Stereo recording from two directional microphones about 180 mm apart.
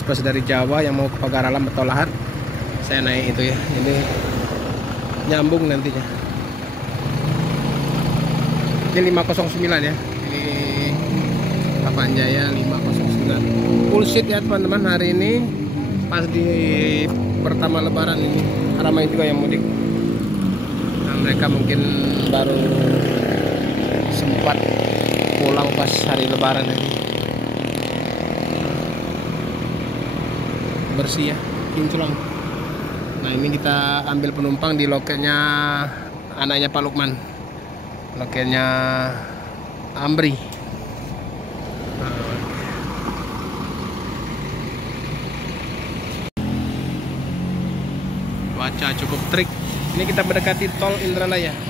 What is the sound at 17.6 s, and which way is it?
Speech, 25° right (ahead or behind).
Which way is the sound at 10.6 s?
15° right (ahead or behind).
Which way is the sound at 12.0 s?
25° right (ahead or behind).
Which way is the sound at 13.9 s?
30° right (ahead or behind).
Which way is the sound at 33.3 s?
40° right (ahead or behind).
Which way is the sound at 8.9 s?
15° right (ahead or behind).